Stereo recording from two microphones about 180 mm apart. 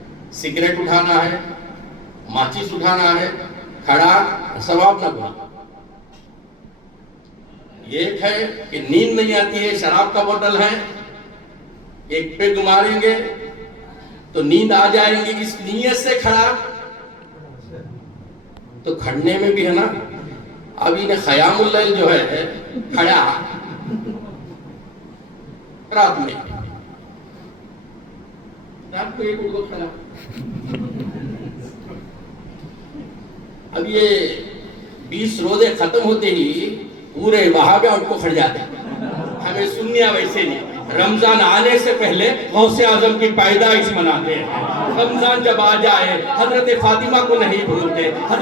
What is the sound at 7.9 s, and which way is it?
Speech, 50° right (ahead or behind).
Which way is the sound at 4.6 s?
45° right (ahead or behind).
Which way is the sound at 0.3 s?
50° right (ahead or behind).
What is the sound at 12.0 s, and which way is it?
Speech, 45° right (ahead or behind).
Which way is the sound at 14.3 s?
45° right (ahead or behind).